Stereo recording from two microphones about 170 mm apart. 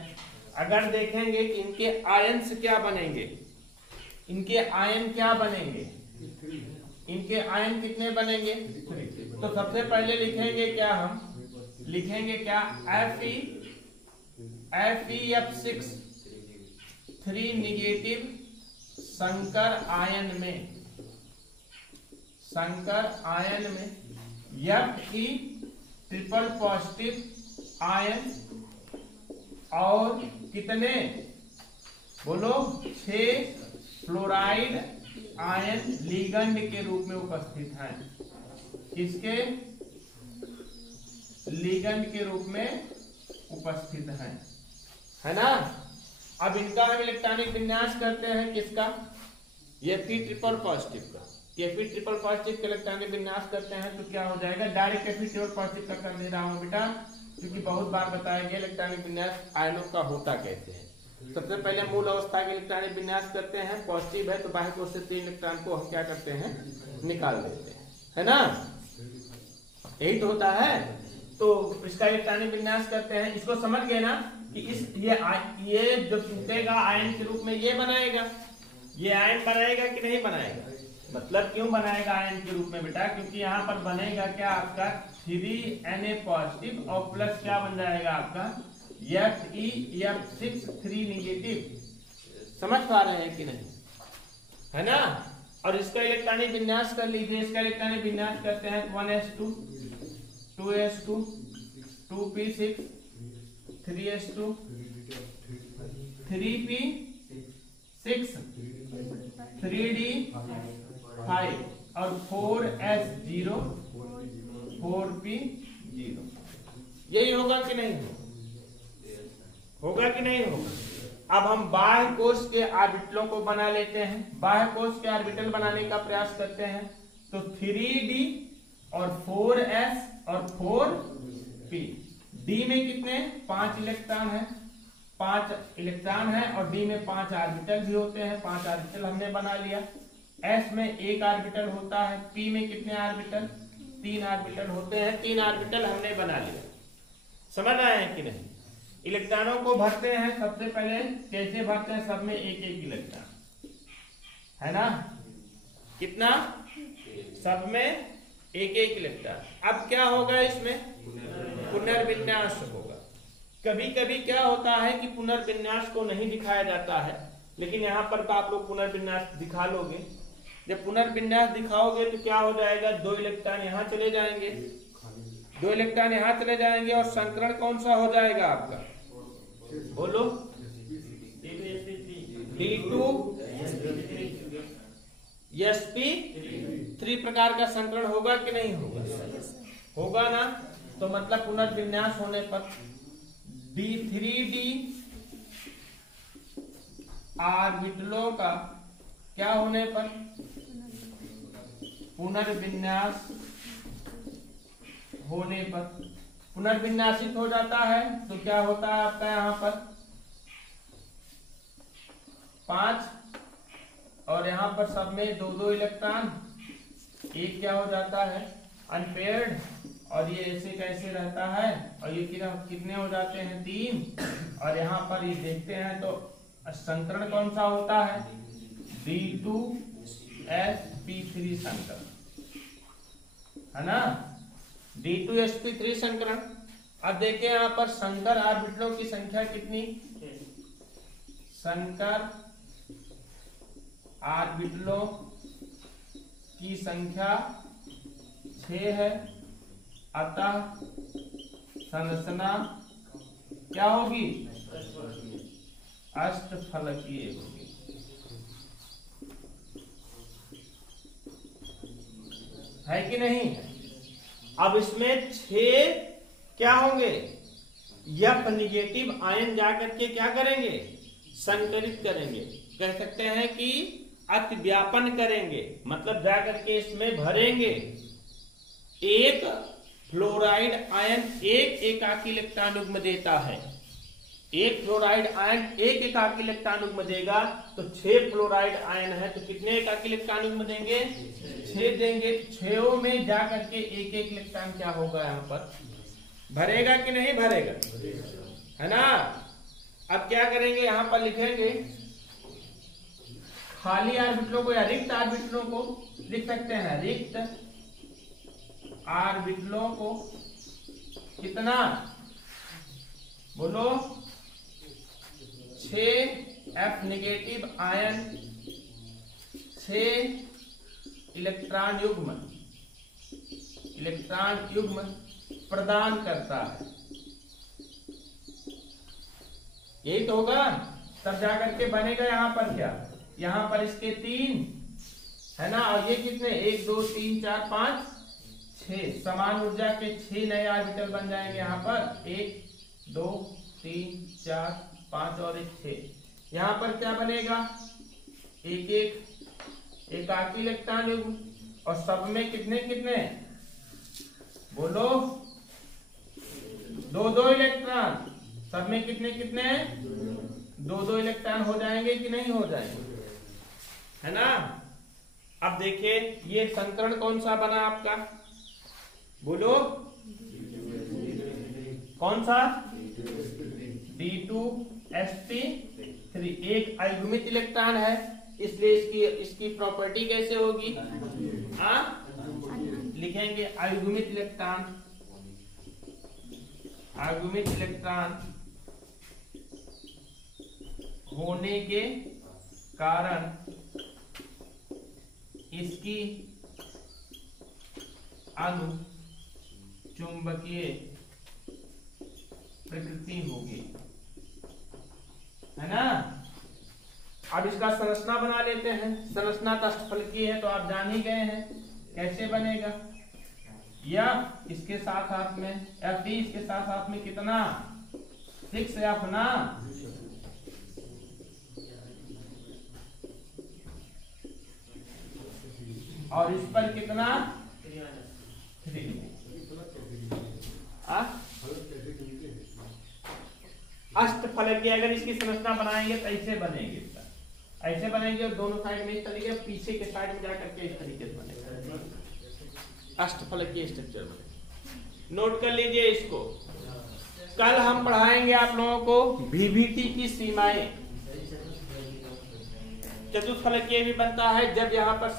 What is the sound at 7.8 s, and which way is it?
A man's voice, 25° right (ahead or behind).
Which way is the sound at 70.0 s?
20° right (ahead or behind).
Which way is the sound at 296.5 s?
50° right (ahead or behind).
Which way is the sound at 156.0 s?
45° right (ahead or behind).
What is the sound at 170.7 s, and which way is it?
Speech, 40° right (ahead or behind).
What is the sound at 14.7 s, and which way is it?
A man's voice, 25° right (ahead or behind).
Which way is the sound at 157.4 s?
45° right (ahead or behind).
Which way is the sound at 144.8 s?
20° right (ahead or behind).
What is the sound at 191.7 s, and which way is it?
Speech, 20° right (ahead or behind).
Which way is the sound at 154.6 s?
15° right (ahead or behind).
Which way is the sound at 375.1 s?
5° right (ahead or behind).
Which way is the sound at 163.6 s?
50° right (ahead or behind).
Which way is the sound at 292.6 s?
20° right (ahead or behind).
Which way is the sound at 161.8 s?
50° right (ahead or behind).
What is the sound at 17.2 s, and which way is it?
A man's voice, 25° right (ahead or behind).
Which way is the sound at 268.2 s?
20° right (ahead or behind).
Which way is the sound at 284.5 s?
40° right (ahead or behind).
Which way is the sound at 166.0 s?
30° right (ahead or behind).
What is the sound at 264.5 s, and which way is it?
Speech, 25° right (ahead or behind).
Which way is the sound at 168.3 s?
30° right (ahead or behind).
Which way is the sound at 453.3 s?
40° left (ahead or behind).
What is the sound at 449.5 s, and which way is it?
Speech, 20° left (ahead or behind).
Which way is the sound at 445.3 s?
40° right (ahead or behind).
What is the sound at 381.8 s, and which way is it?
A man's voice, 55° right (ahead or behind).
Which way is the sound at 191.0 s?
25° right (ahead or behind).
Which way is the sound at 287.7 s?
20° right (ahead or behind).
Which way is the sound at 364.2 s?
60° right (ahead or behind).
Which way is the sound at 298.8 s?
45° right (ahead or behind).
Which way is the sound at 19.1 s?
25° right (ahead or behind).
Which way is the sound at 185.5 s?
35° right (ahead or behind).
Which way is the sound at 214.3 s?
20° right (ahead or behind).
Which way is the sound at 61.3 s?
25° right (ahead or behind).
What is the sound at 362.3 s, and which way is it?
A man's voice, 15° right (ahead or behind).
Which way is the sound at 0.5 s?
25° right (ahead or behind).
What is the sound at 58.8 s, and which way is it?
Speech, 25° right (ahead or behind).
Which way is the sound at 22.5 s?
20° right (ahead or behind).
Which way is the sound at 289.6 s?
35° right (ahead or behind).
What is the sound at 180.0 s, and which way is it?
Speech, 30° right (ahead or behind).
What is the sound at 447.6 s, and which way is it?
Speech, 30° right (ahead or behind).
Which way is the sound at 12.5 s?
30° right (ahead or behind).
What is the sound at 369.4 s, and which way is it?
A man's voice, 50° right (ahead or behind).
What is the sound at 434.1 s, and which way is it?
A man's voice, 25° right (ahead or behind).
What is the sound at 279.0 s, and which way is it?
A man's voice, 35° right (ahead or behind).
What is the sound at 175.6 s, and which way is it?
Speech, 40° right (ahead or behind).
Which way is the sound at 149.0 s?
30° right (ahead or behind).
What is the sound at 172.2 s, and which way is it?
A man's voice, 30° right (ahead or behind).